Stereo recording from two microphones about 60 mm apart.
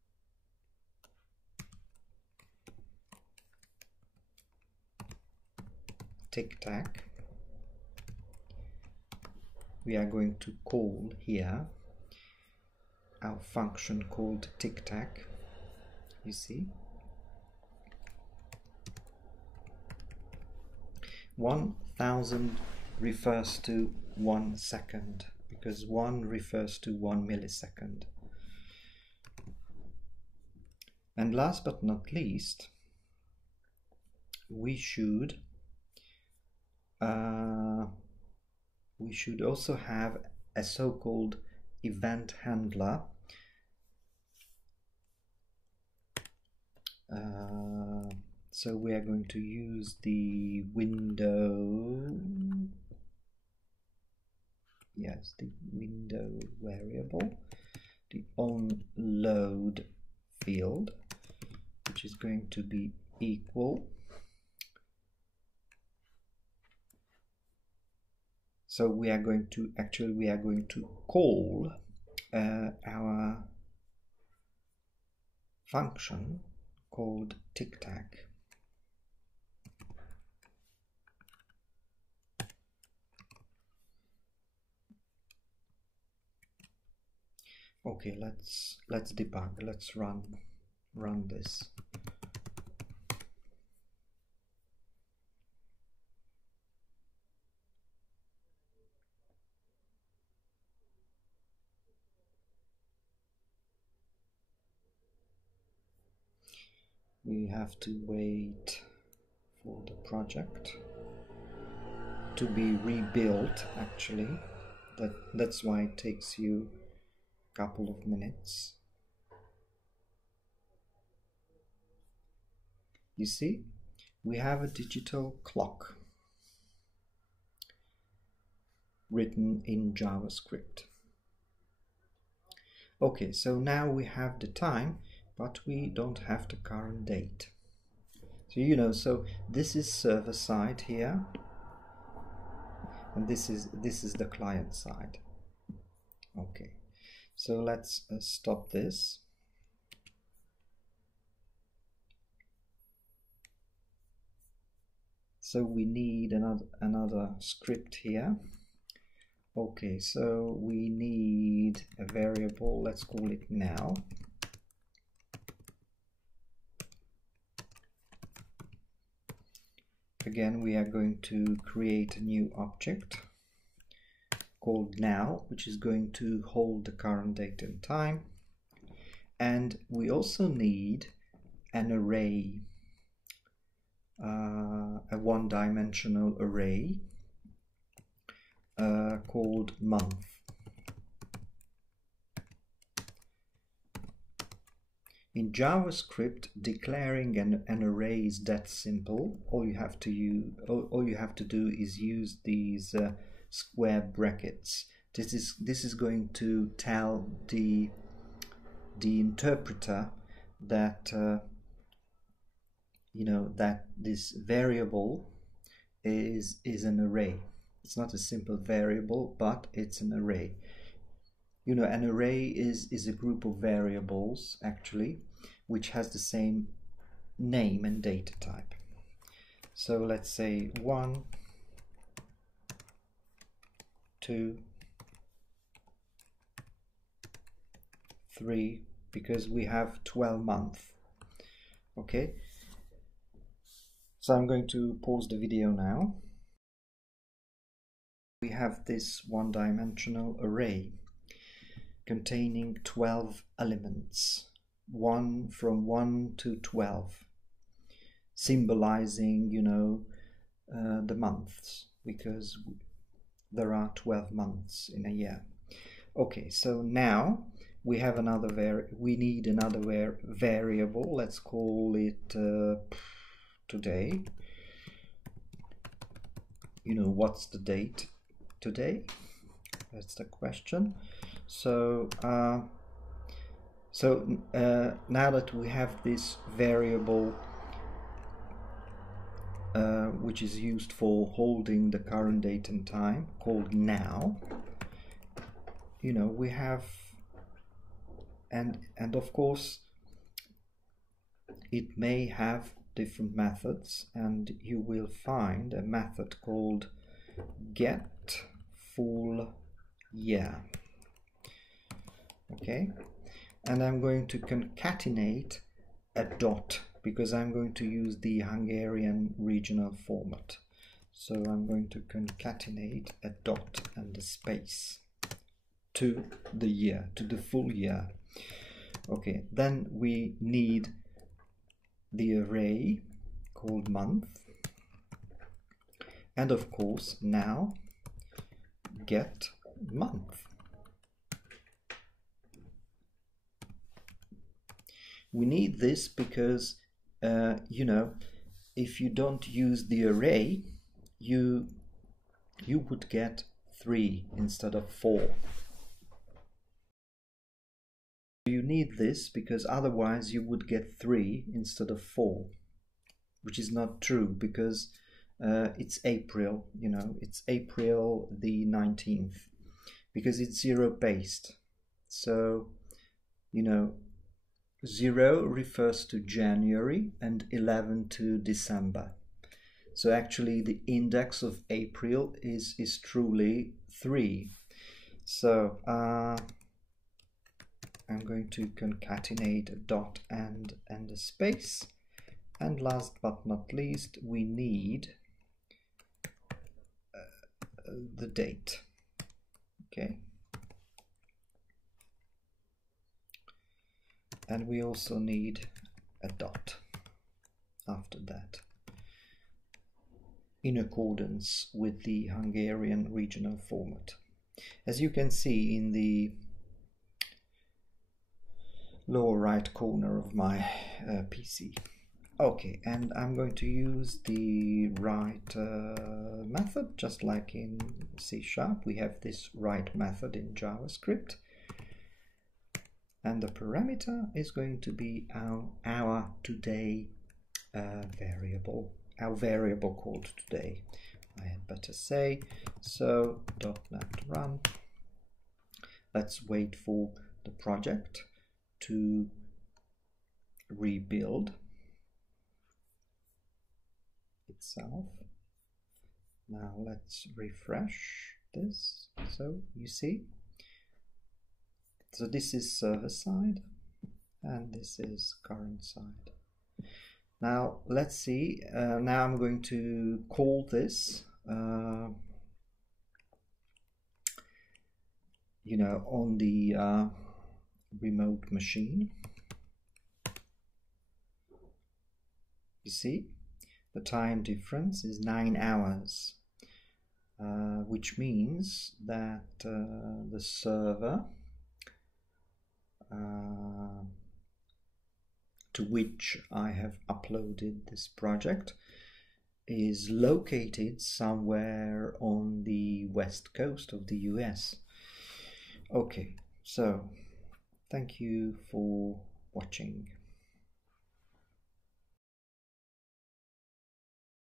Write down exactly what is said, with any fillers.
tic tac. We are going to call here our function called tic tac. You see, one thousand refers to one second because one refers to one millisecond. And last but not least, we should uh, we should also have a so-called event handler. Uh, so we are going to use the window, yes, the window variable, the onLoad field, which is going to be equal. So we are going to, actually we are going to call uh, our function called tic tac. Okay, let's let's debug. Let's run run this. We have to wait for the project to be rebuilt. Actually, that that's why it takes you a couple of minutes. You see, we have a digital clock written in JavaScript. Okay, so now we have the time, but we don't have the current date. So you know, so this is server side here, and this is this is the client side. Okay, so let's uh, stop this. So we need another another script here. Okay, so we need a variable. Let's call it now. Again, we are going to create a new object called now, which is going to hold the current date and time. And we also need an array, uh, a one-dimensional array uh, called month. In JavaScript, declaring an, an array is that simple. All you have to use, all, all you have to do is use these uh, square brackets. This is this is going to tell the the interpreter that uh, you know that this variable is is an array. It's not a simple variable, but it's an array. You know, an array is, is a group of variables, actually, which has the same name and data type. So let's say one, two, three, because we have twelve months. Okay, so I'm going to pause the video now. We have this one-dimensional array containing twelve elements, one from one to twelve. symbolizing, you know, uh, the months, because there are twelve months in a year. Okay, so now we have another var we need another var variable. Let's call it uh, today. You know, what's the date today? That's the question. So uh, so uh, now that we have this variable uh, which is used for holding the current date and time, called now, you know, we have, and and of course it may have different methods, and you will find a method called get full year. Okay, and I'm going to concatenate a dot because I'm going to use the Hungarian regional format. So I'm going to concatenate a dot and a space to the year, to the full year. Okay, then we need the array called month, and of course now get month. We need this because uh, you know, if you don't use the array, you you would get three instead of four. You need this because otherwise you would get three instead of four, which is not true because uh, it's April, you know, it's April the nineteenth, because it's zero based. So, you know, zero refers to January and eleven to December. So actually the index of April is, is truly three. So, uh, I'm going to concatenate a dot and, and a space. And last but not least, we need uh, the date. Okay. And we also need a dot after that, in accordance with the Hungarian regional format. As you can see in the lower right corner of my uh, P C. Okay, and I'm going to use the write uh, method, just like in C sharp. We have this write method in JavaScript, and the parameter is going to be our, our today uh, variable, our variable called today, I had better say. So .NET run. Let's wait for the project to rebuild itself. Now let's refresh this. So you see, so this is server side and this is current side. Now let's see, uh, now I'm going to call this uh, you know, on the uh, remote machine. You see, the time difference is nine hours, uh, which means that uh, the server uh, to which I have uploaded this project is located somewhere on the west coast of the U S. Okay, so thank you for watching.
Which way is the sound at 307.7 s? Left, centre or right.
Centre.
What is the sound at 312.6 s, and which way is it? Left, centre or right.
Speech, centre.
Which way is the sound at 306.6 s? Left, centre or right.
Centre.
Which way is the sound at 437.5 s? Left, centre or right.
Centre.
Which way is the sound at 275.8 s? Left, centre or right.
Left.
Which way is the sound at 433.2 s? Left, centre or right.
Centre.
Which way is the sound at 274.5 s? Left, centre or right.
Centre.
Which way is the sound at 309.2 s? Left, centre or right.
Centre.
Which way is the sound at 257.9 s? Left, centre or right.
Centre.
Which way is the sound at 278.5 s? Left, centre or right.
Centre.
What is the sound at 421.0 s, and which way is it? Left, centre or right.
Speech, centre.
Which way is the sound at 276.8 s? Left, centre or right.
Centre.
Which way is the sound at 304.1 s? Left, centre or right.
Centre.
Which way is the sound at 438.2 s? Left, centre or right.
Centre.